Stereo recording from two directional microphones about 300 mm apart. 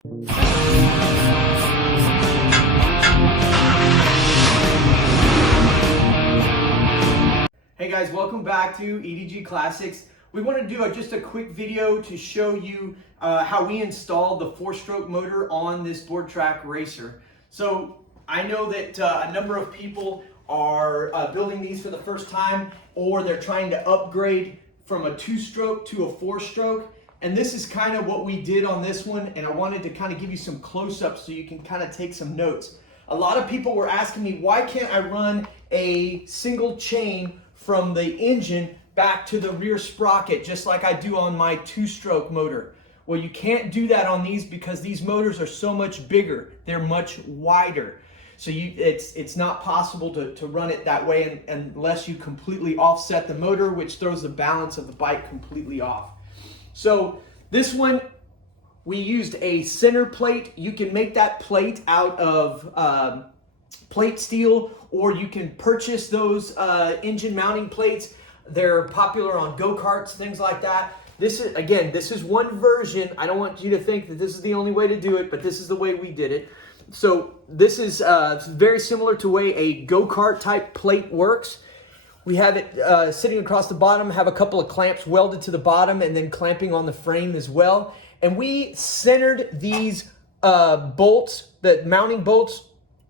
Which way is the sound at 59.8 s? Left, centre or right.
Centre.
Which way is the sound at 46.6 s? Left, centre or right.
Left.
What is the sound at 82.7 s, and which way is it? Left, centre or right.
Speech, centre.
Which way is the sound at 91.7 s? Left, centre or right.
Centre.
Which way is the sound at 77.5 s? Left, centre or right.
Centre.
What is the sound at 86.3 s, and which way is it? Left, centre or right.
Speech, centre.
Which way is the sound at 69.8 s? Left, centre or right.
Centre.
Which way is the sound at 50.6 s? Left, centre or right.
Left.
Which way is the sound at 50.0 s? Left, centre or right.
Left.